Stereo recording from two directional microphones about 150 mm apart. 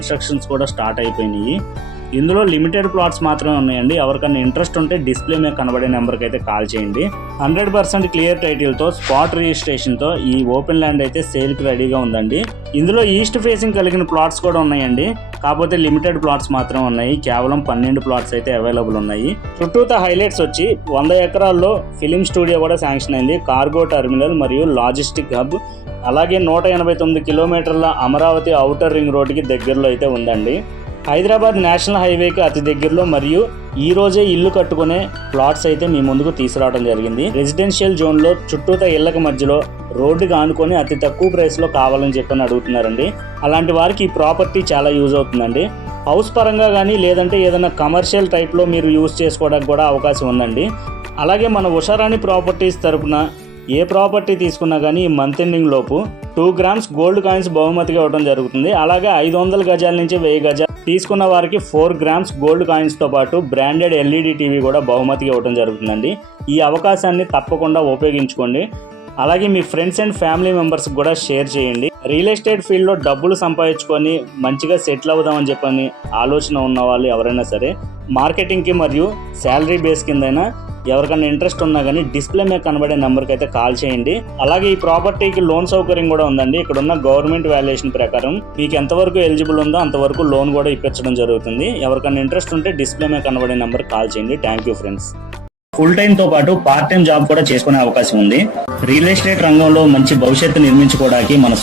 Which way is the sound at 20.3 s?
30° right (ahead or behind).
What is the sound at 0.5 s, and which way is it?
Speech, 30° right (ahead or behind).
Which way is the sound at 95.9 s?
55° right (ahead or behind).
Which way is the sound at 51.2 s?
45° right (ahead or behind).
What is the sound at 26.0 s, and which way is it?
Speech, 40° right (ahead or behind).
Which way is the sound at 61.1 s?
40° right (ahead or behind).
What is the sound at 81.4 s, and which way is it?
Speech, 35° right (ahead or behind).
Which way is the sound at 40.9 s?
35° right (ahead or behind).